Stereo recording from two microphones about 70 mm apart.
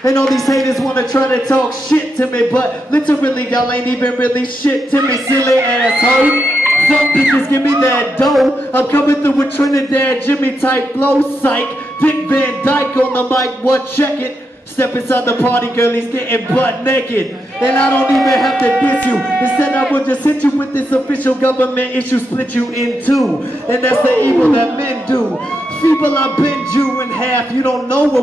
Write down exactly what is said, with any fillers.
And all these haters wanna try to talk shit to me, but literally y'all ain't even really shit to me, silly asshole. Fuck bitches, give me that dough. I'm coming through with Trinidad Jimmy type flow, psych. Dick Van Dyke on the mic, what, check it. Step inside the party, girl, he's getting butt naked. And I don't even have to diss you. Instead, I will just hit you with this official government issue, split you in two. And that's the evil that men do. Feeble, I bend you in half. You don't know what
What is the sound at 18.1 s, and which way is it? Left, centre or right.
A man's voice, centre.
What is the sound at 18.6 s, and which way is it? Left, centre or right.
Speech, left.